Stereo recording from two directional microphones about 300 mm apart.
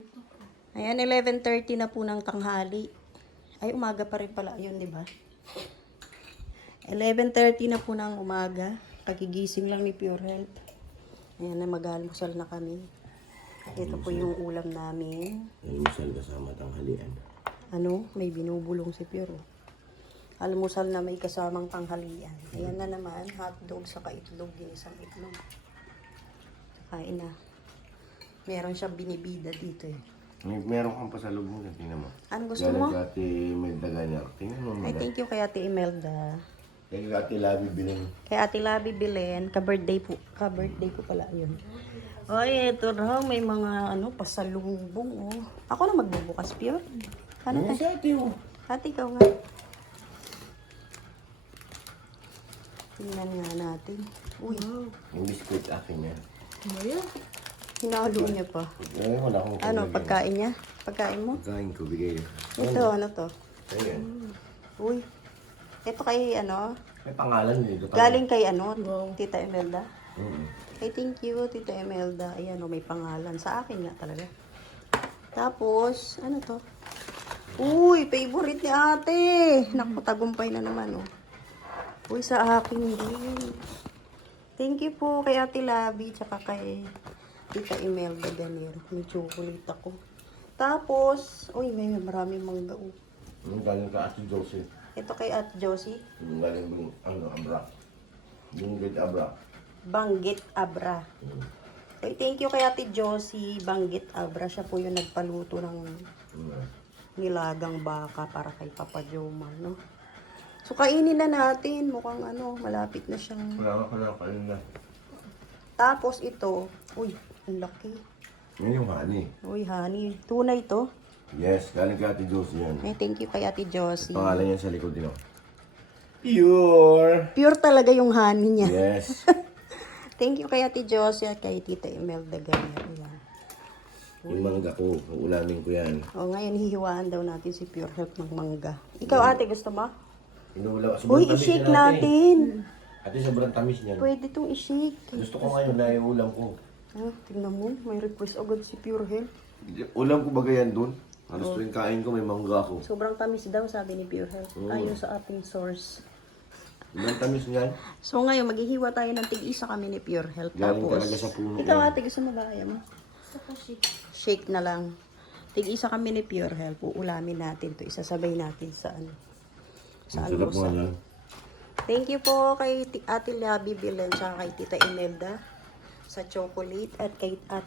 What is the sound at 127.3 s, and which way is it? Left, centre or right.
A woman's voice, centre.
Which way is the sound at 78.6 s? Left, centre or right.
Centre.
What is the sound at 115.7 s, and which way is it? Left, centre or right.
A woman's voice, centre.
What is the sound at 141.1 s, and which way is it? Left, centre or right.
A woman's voice, centre.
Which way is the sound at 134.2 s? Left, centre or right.
Centre.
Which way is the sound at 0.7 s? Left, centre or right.
Centre.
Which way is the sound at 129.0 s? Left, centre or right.
Left.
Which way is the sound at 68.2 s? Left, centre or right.
Centre.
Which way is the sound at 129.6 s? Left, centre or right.
Centre.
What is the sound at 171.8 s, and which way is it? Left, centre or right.
Cutlery, centre.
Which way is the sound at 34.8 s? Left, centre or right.
Centre.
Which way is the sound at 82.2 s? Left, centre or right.
Centre.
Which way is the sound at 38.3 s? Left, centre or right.
Centre.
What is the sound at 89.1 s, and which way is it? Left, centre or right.
Speech, centre.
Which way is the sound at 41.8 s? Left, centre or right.
Centre.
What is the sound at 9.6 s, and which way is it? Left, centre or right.
Speech, left.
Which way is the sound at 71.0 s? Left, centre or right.
Centre.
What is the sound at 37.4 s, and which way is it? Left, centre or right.
Speech, left.